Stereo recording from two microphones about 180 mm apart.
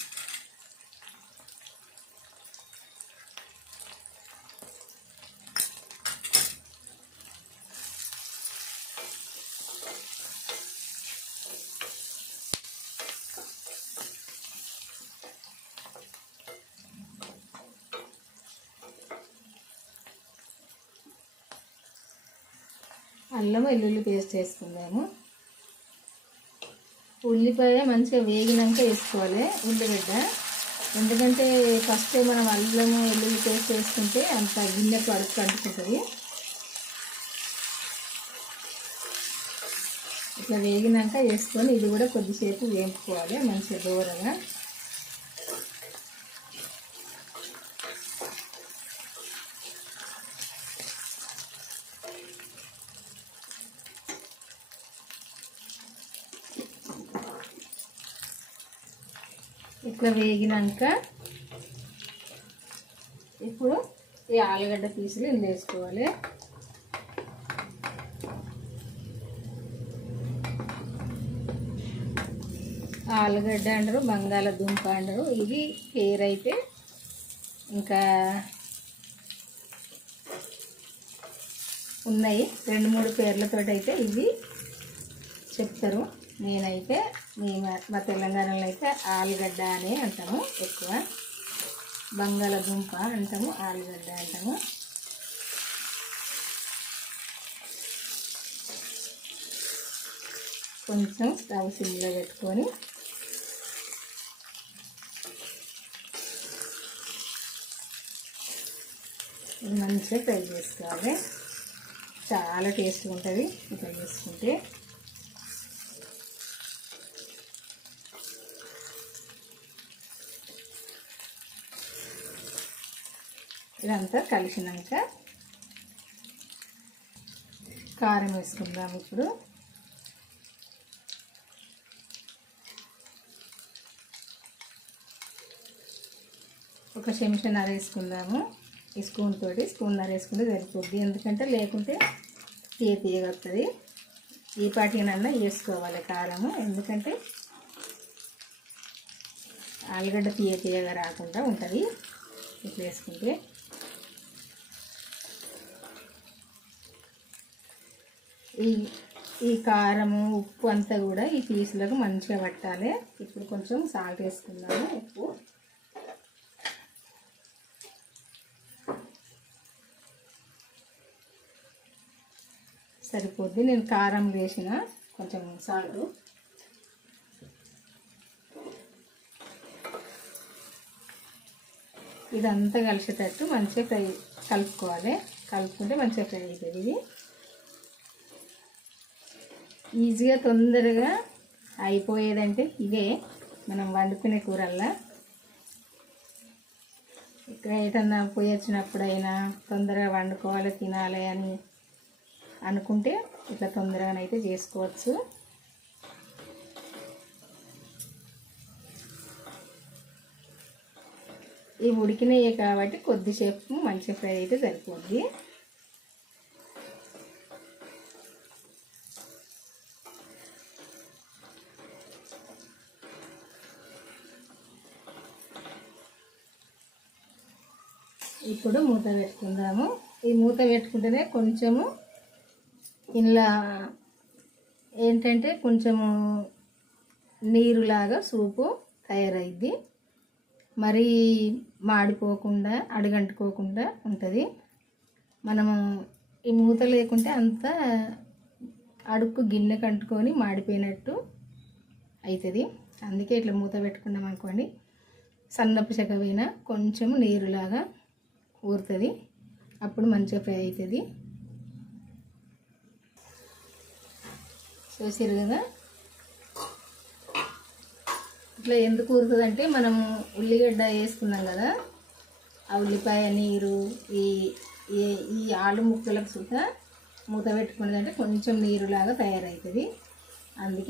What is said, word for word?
అల్లం వెల్లుల్లి పేస్ట్ వేసుకుందాము. ఉల్లిపాయ మంచిగా వేగినాక వేసుకోవాలి ఉల్లిగడ్డ, ఎందుకంటే ఫస్ట్ మనం అల్లం వెల్లుల్లి పేస్ట్ వేసుకుంటే అంత గిన్నెకు అడుగు అంటుకుంటుంది. ఇట్లా వేగినాక వేసుకొని ఇది కూడా కొద్దిసేపు వేపుకోవాలి మంచిగా దూరగా. ఇట్లా వేగినాక ఇప్పుడు ఈ ఆలుగడ్డ పీసులు ఇందులో వేసుకోవాలి. ఆలుగడ్డ అంటారు, బంగాళదుంప అంటారు, ఇది పేరు అయితే. ఇంకా ఉన్నాయి రెండు మూడు పేర్లతో అయితే ఇవి చెప్తారు. నేనైతే మీ మా తెలంగాణలో అయితే ఆలుగడ్డ అని అంటాము, ఎక్కువ బంగాళదుంప అంటాము, ఆలుగడ్డ అంటాము. కొంచెం స్టవ్ సిమ్లో పెట్టుకొని మంచిగా ఫ్రై చేసుకోవాలి. చాలా టేస్ట్గా ఉంటుంది ఇట్లా చేసుకుంటే. ఇదంతా కలిసినాక కారం వేసుకుందాం. ఇప్పుడు ఒక చెంచాన్నర వేసుకుందాము. ఈ స్పూన్ తోటి స్పూన్నర వేసుకుంటే సరిపోద్ది, ఎందుకంటే లేకుంటే తీయ తీయగా వస్తుంది. ఈ పాటినన్నా వేసుకోవాలి కారము, ఎందుకంటే ఆలుగడ్డ తీయ తీయగా రాకుండా ఉంటుంది ఇట్లా వేసుకుంటే. ఈ ఈ కారము ఉప్పు అంతా కూడా ఈ పీసులకు మంచిగా పట్టాలి. ఇప్పుడు కొంచెం సాల్ట్ వేసుకుందాము. ఉప్పు సరిపోద్ది, నేను కారం వేసిన కొంచెం సాల్ట్. ఇదంతా కలిసేటట్టు మంచిగా ఫ్రై కలుపుకోవాలి. కలుపుకుంటే మంచిగా ఫ్రై అవుతుంది. ఇది ఈజీగా తొందరగా అయిపోయేదంటే ఇదే మనం వండుకునే కూరల్లా. ఇక్కడ ఏదన్నా పోయి వచ్చినప్పుడైనా తొందరగా వండుకోవాలి తినాలి అని అనుకుంటే ఇట్లా తొందరగానైతే చేసుకోవచ్చు. ఇవి ఉడికినాయే కాబట్టి కొద్దిసేపు మంచిగా ఫ్రై అయితే సరిపోద్ది. ఇప్పుడు మూత పెట్టుకుందాము. ఈ మూత పెట్టుకుంటేనే కొంచెము ఇలా ఏంటంటే కొంచెము నీరులాగా సూపు తయారైద్ది, మరీ మాడిపోకుండా అడుగంటుకోకుండా ఉంటుంది. మనము ఈ మూత లేకుంటే అంతా అడుక్కు గిన్నెకు అంటుకొని మాడిపోయినట్టు అవుతుంది. అందుకే ఇట్లా మూత పెట్టుకున్నాం అనుకోండి, సన్నపు చెక్కవైనా కొంచెము నీరులాగా ఊరుతుంది, అప్పుడు మంచిగా ఫ్రై అవుతుంది. చూసారు కదా ఇట్లా ఎందుకు ఊరుతుంది అంటే మనము ఉల్లిగడ్డ వేసుకున్నాం కదా, ఆ ఉల్లిపాయ నీరు ఈ ఈ ఆలు ముక్కలకు సుతా మూత పెట్టుకున్నదంటే కొంచెం నీరులాగా తయారవుతుంది. అందుకే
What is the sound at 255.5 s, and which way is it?
A woman's voice, 20° left (ahead or behind).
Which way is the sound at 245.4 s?
15° left (ahead or behind).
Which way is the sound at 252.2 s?
25° left (ahead or behind).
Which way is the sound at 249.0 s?
20° left (ahead or behind).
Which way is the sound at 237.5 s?
15° left (ahead or behind).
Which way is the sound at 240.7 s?
20° left (ahead or behind).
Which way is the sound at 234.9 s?
15° left (ahead or behind).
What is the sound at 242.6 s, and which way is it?
A woman's voice, 15° left (ahead or behind).